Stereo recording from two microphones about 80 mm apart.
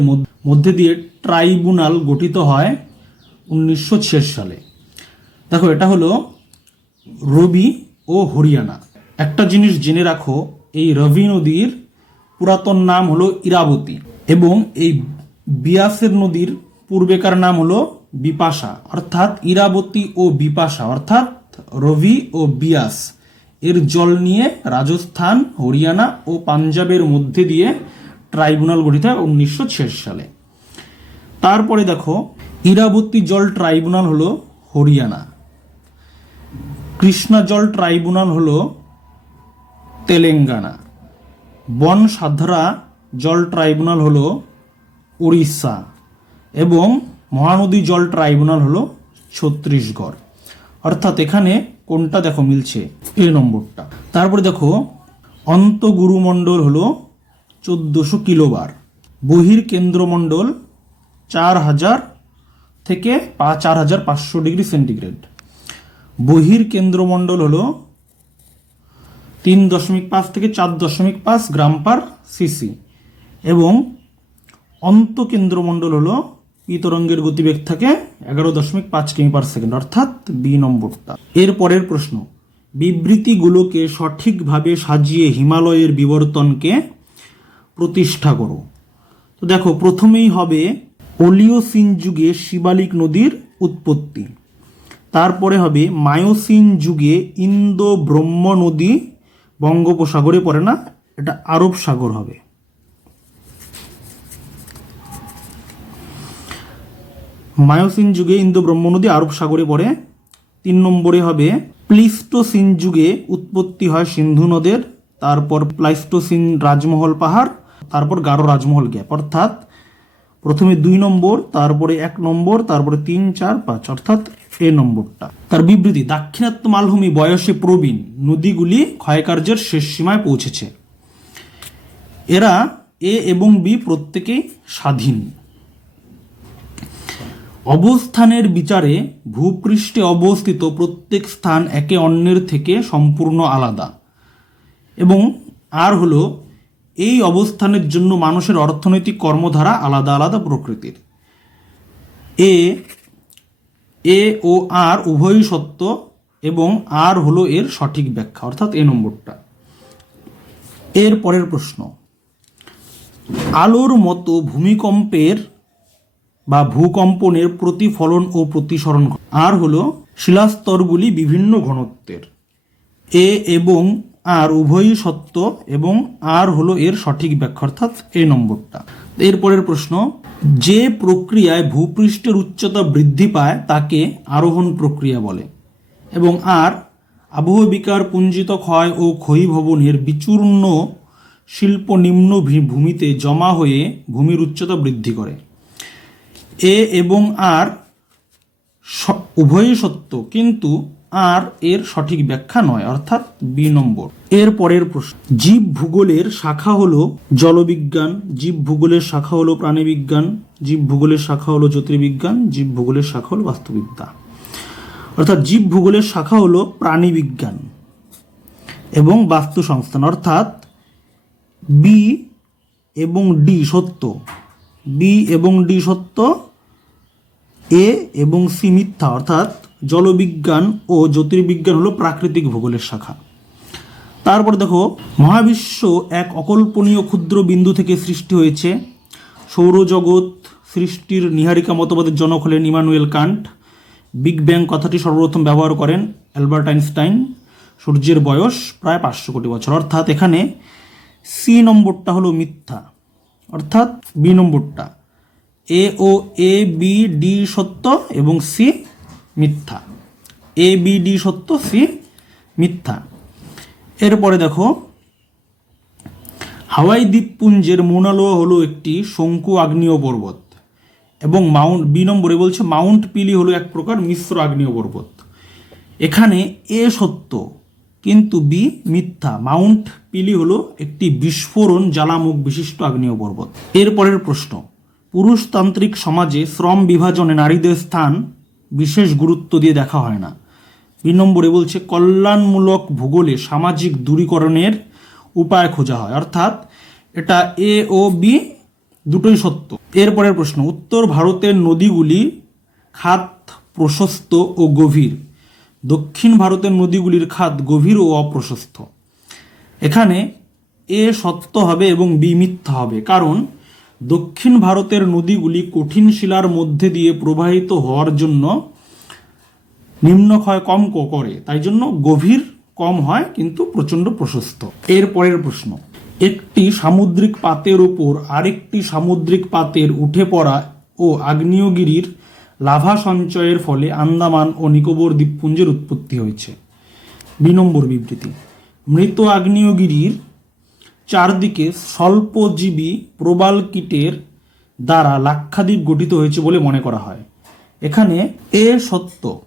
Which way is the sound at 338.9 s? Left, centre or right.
Centre.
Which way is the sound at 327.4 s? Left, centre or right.
Centre.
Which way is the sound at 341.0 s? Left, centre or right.
Centre.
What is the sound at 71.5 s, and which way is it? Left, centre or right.
Speech, right.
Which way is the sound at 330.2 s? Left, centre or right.
Right.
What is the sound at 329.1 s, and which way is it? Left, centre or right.
Speech, centre.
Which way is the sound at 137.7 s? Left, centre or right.
Centre.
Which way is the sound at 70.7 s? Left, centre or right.
Right.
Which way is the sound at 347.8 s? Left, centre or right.
Right.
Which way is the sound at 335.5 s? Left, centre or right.
Right.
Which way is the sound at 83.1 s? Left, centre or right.
Right.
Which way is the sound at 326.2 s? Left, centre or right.
Right.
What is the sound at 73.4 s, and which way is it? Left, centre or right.
Speech, right.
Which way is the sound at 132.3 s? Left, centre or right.
Centre.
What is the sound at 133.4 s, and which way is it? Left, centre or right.
Speech, centre.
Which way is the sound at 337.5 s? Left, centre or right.
Right.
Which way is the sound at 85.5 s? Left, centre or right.
Centre.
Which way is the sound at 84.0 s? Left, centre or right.
Centre.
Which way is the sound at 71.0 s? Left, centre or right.
Right.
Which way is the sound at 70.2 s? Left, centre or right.
Centre.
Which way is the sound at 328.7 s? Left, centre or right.
Right.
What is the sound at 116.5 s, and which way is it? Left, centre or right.
Speech, centre.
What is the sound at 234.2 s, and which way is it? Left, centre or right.
Speech, centre.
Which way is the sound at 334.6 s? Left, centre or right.
Centre.